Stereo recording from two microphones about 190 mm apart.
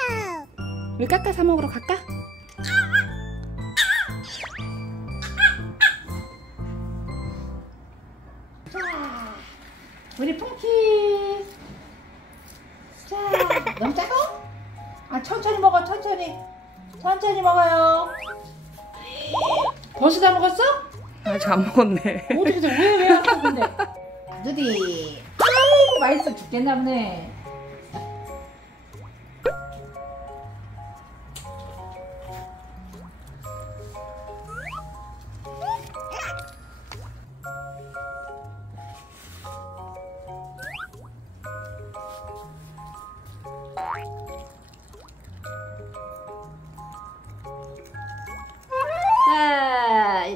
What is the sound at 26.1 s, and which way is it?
Speech, centre (ahead or behind).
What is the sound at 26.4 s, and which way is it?
Speech, 25° right (ahead or behind).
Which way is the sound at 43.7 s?
Centre (ahead or behind).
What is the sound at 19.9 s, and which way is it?
Speech, 40° right (ahead or behind).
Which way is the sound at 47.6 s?
15° right (ahead or behind).